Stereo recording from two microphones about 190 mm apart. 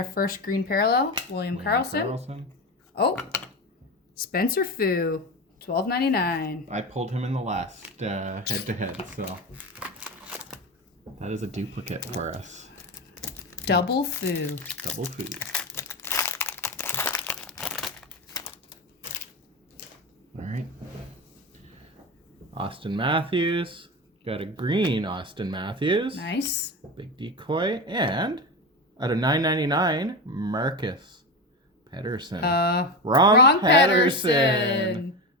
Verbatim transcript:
Our first green parallel, William, William Karlsson. Karlsson. Oh, Spencer Fu, twelve ninety-nine. I pulled him in the last uh, head-to-head, so that is a duplicate for us. Double Fu. Double Fu. All right. Austin Matthews. Got a green Austin Matthews. Nice. Big decoy. And out of nine ninety-nine, Marcus Pettersson. Uh, Ron, Ron Pettersson. Pettersson.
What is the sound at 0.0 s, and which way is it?
Speech, 50° left (ahead or behind).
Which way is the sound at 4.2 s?
50° left (ahead or behind).